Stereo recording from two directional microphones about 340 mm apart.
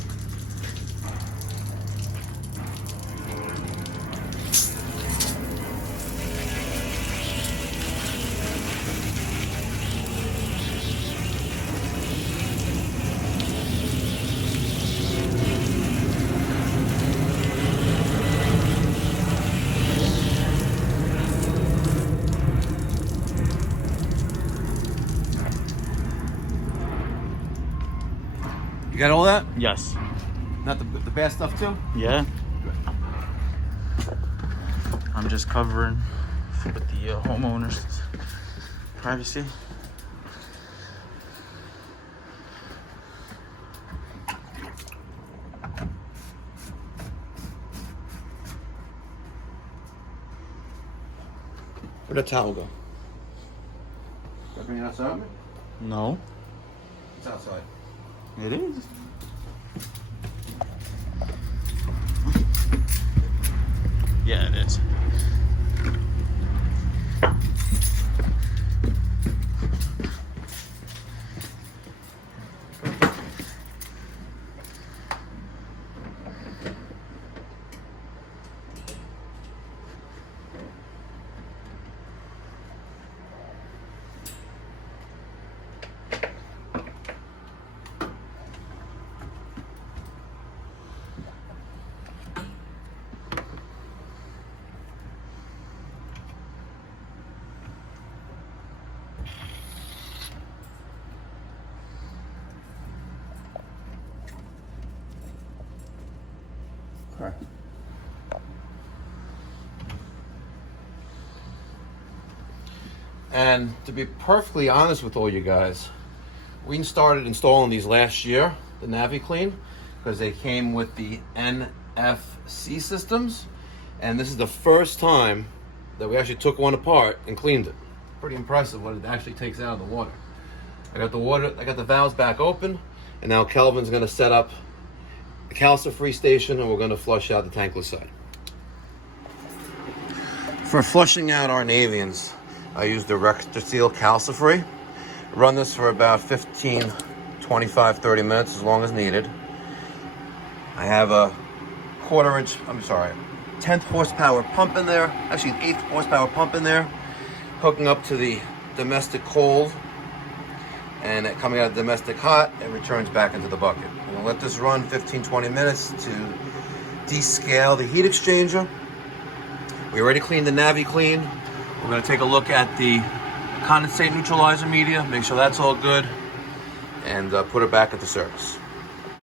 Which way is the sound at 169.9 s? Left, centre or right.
Centre.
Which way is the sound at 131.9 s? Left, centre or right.
Centre.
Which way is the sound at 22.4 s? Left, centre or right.
Centre.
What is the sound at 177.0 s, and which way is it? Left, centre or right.
Speech, centre.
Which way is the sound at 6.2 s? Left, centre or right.
Centre.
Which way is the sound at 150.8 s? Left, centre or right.
Centre.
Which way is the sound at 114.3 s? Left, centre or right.
Left.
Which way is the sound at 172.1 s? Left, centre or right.
Centre.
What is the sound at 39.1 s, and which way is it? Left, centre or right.
Speech, centre.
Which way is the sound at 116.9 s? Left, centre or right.
Centre.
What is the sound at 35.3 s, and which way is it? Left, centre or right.
Speech, centre.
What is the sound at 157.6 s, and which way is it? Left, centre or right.
Speech, centre.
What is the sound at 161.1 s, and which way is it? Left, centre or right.
A man's voice, centre.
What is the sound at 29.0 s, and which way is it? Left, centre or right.
Speech, centre.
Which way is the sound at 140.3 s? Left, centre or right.
Centre.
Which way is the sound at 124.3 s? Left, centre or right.
Left.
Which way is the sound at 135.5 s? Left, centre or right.
Left.